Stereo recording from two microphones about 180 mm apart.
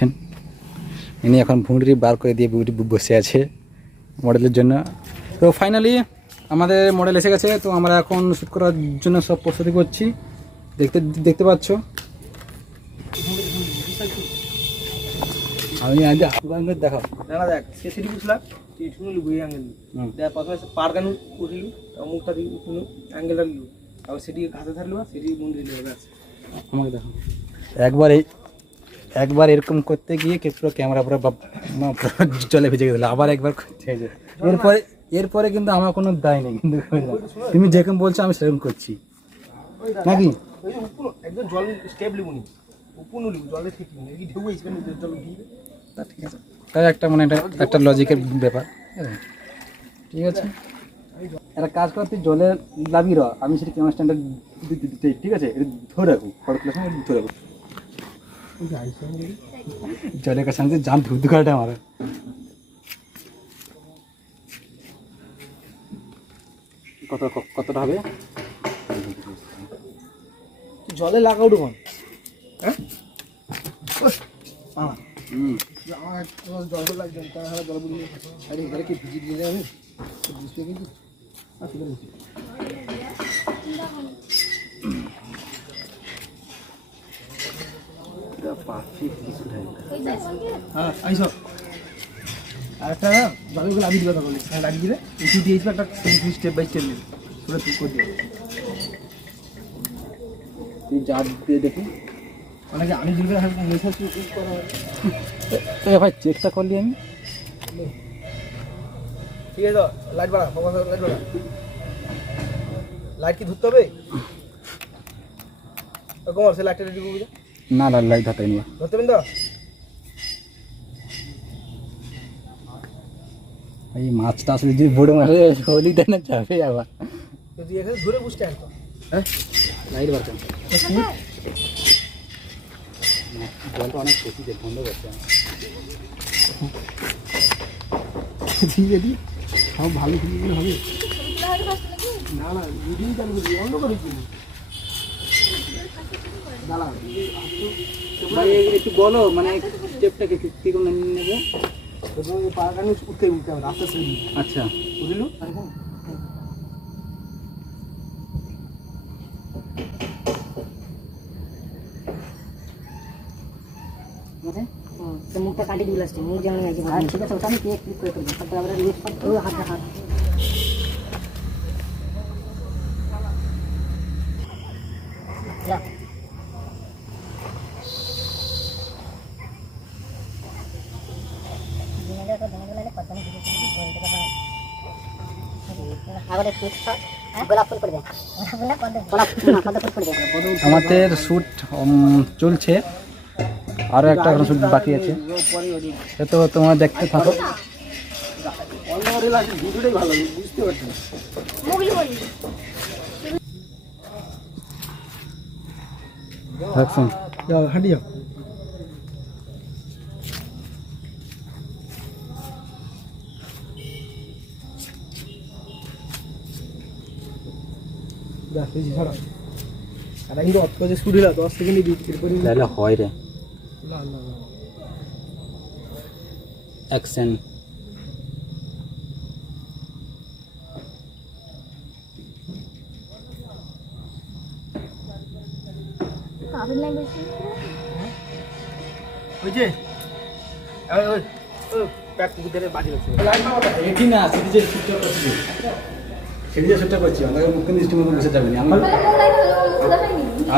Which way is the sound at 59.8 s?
5° right (ahead or behind).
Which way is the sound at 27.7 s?
5° right (ahead or behind).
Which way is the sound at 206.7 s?
30° left (ahead or behind).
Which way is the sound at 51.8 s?
10° right (ahead or behind).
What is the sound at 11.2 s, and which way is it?
Speech, 20° right (ahead or behind).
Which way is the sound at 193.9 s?
5° right (ahead or behind).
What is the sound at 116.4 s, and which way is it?
Speech, 15° left (ahead or behind).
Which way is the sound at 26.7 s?
70° right (ahead or behind).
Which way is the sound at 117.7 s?
20° right (ahead or behind).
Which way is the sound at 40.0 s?
10° right (ahead or behind).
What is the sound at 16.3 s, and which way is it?
Speech, 45° right (ahead or behind).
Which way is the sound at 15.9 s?
60° right (ahead or behind).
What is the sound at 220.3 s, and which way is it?
Speech, 50° left (ahead or behind).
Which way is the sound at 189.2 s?
5° right (ahead or behind).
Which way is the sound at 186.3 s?
Centre (ahead or behind).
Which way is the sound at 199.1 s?
20° right (ahead or behind).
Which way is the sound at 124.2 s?
35° right (ahead or behind).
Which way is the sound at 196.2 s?
5° right (ahead or behind).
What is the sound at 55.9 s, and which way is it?
Speech, 30° right (ahead or behind).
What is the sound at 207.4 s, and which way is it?
Speech, 55° left (ahead or behind).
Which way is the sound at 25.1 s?
45° left (ahead or behind).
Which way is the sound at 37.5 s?
15° right (ahead or behind).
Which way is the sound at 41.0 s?
15° left (ahead or behind).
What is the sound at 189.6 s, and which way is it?
Speech, 10° left (ahead or behind).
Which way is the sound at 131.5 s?
45° left (ahead or behind).